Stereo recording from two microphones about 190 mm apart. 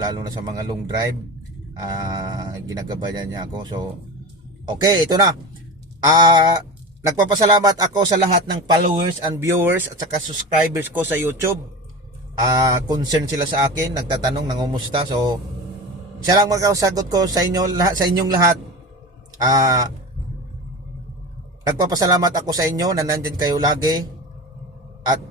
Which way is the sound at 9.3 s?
15° right (ahead or behind).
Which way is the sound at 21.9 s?
20° right (ahead or behind).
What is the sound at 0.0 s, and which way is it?
Speech, 20° right (ahead or behind).